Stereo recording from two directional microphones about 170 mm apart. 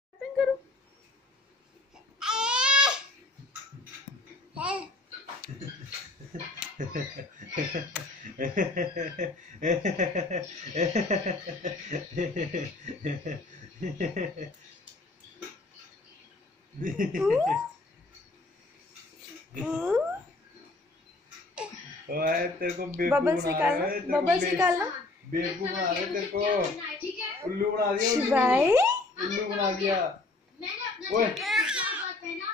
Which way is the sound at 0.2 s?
5° left (ahead or behind).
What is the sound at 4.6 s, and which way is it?
Babbling, 5° right (ahead or behind).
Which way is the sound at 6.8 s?
50° right (ahead or behind).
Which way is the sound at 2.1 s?
5° right (ahead or behind).